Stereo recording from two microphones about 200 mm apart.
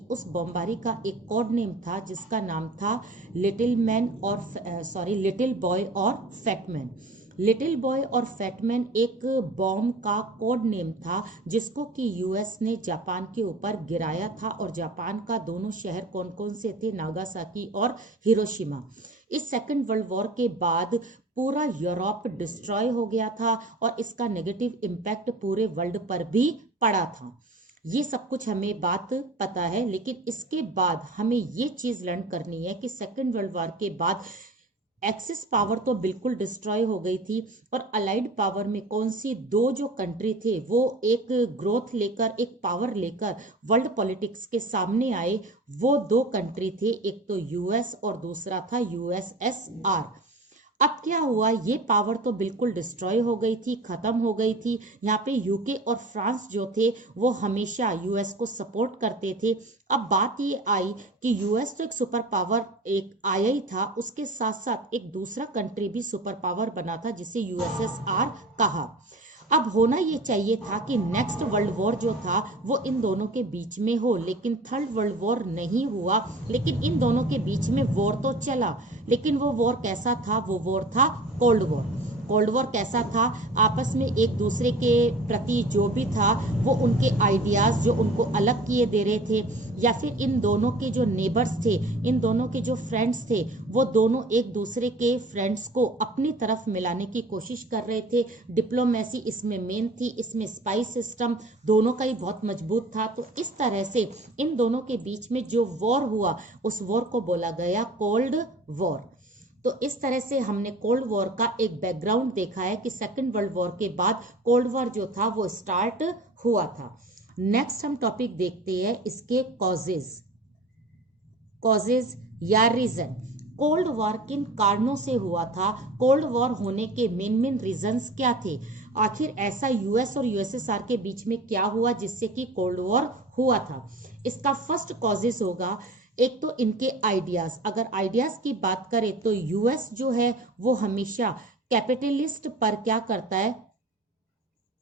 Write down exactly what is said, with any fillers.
उस बमबारी का एक कोड नेम था जिसका नाम था लिटिल मैन और सॉरी लिटिल बॉय और फैट मैन। लिटिल बॉय और फैट मैन एक बॉम्ब का कोड नेम था जिसको कि यूएस ने जापान के ऊपर गिराया था, और जापान का दोनों शहर कौन कौन से थे, नागासाकी और हिरोशिमा। इस सेकेंड वर्ल्ड वॉर के बाद पूरा यूरोप डिस्ट्रॉय हो गया था और इसका नेगेटिव इम्पैक्ट पूरे वर्ल्ड पर भी पड़ा था। ये सब कुछ हमें बात पता है, लेकिन इसके बाद हमें ये चीज लर्न करनी है कि सेकेंड वर्ल्ड वॉर के बाद एक्सिस पावर तो बिल्कुल डिस्ट्रॉय हो गई थी, और अलाइड पावर में कौन सी दो जो कंट्री थे वो एक ग्रोथ लेकर, एक पावर लेकर वर्ल्ड पॉलिटिक्स के सामने आए। वो दो कंट्री थे, एक तो यूएस और दूसरा था यूएसएसआर। अब क्या हुआ, ये पावर तो बिल्कुल डिस्ट्रॉय हो गई थी, खत्म हो गई थी। यहाँ पे यूके और फ्रांस जो थे वो हमेशा यूएस को सपोर्ट करते थे। अब बात ये आई कि यूएस तो एक सुपर पावर एक आया ही था, उसके साथ साथ एक दूसरा कंट्री भी सुपर पावर बना था जिसे यूएसएसआर कहा। अब होना ये चाहिए था कि नेक्स्ट वर्ल्ड वॉर जो था वो इन दोनों के बीच में हो, लेकिन थर्ड वर्ल्ड वॉर नहीं हुआ। लेकिन इन दोनों के बीच में वॉर तो चला, लेकिन वो वॉर कैसा था, वो वॉर था कोल्ड वॉर। कोल्ड वॉर कैसा था, आपस में एक दूसरे के प्रति जो भी था वो उनके आइडियाज जो उनको अलग किए दे रहे थे, या फिर इन दोनों के जो नेबर्स थे, इन दोनों के जो फ्रेंड्स थे, वो दोनों एक दूसरे के फ्रेंड्स को अपनी तरफ मिलाने की कोशिश कर रहे थे। डिप्लोमेसी इसमें मेन थी, इसमें स्पाई सिस्टम दोनों का ही बहुत मजबूत था। तो इस तरह से इन दोनों के बीच में जो वॉर हुआ उस वॉर को बोला गया कोल्ड वॉर। तो इस तरह से हमने कोल्ड वॉर का एक बैकग्राउंड देखा है कि सेकेंड वर्ल्ड वॉर के बाद कोल्ड वॉर जो था वो स्टार्ट हुआ था। नेक्स्ट हम टॉपिक देखते हैं इसके कॉजेज कॉजेज या रीजन। कोल्ड वॉर किन कारणों से हुआ था, कोल्ड वॉर होने के मेन मेन रीजंस क्या थे, आखिर ऐसा यूएस और यूएसएसआर के बीच में क्या हुआ जिससे कि कोल्ड वॉर हुआ था। इसका फर्स्ट कॉजेज होगा एक तो इनके आइडियाज। अगर आइडियाज की बात करें तो यूएस जो है वो हमेशा कैपिटलिस्ट पर क्या करता है,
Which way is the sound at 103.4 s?
35° right (ahead or behind).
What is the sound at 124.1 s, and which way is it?
A woman's voice, 35° right (ahead or behind).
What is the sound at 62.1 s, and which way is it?
A woman's voice, 40° right (ahead or behind).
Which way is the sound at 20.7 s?
40° right (ahead or behind).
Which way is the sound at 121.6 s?
45° right (ahead or behind).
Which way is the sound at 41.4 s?
40° right (ahead or behind).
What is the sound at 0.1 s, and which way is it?
Speech, 40° right (ahead or behind).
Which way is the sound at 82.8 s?
40° right (ahead or behind).